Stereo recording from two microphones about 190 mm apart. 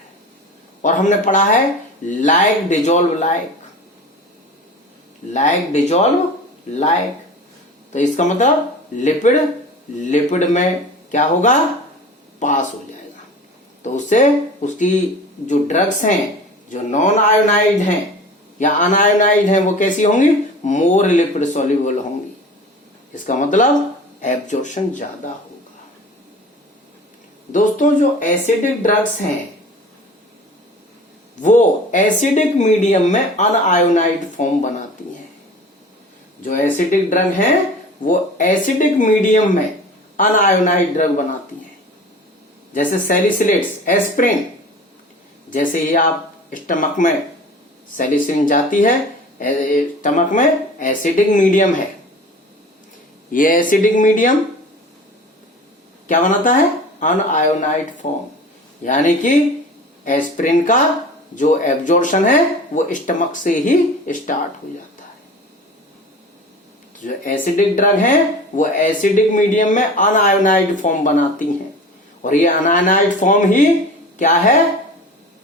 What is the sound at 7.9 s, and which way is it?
Speech, 40° left (ahead or behind).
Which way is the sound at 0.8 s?
40° left (ahead or behind).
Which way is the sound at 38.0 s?
45° left (ahead or behind).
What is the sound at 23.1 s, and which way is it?
Speech, 40° left (ahead or behind).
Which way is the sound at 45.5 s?
45° left (ahead or behind).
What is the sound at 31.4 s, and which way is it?
Speech, 40° left (ahead or behind).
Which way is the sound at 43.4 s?
45° left (ahead or behind).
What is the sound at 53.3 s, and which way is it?
Speech, 45° left (ahead or behind).